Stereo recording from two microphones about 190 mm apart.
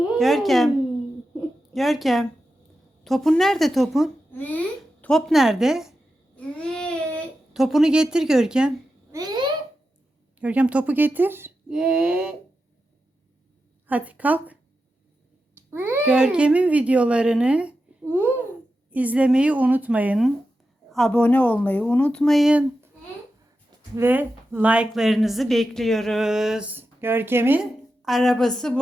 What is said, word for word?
Görkem. Görkem. Topun nerede topun? Ne? Top nerede? Ne? Topunu getir Görkem. Ne? Görkem topu getir. Ne? Hadi kalk. Ne? Görkem'in videolarını ne? izlemeyi unutmayın. Abone olmayı unutmayın. Ne? Ve like'larınızı bekliyoruz. Görkem'in arabası bu.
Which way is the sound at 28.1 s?
Centre (ahead or behind).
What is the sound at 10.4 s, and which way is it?
Speech, 5° right (ahead or behind).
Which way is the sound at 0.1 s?
Centre (ahead or behind).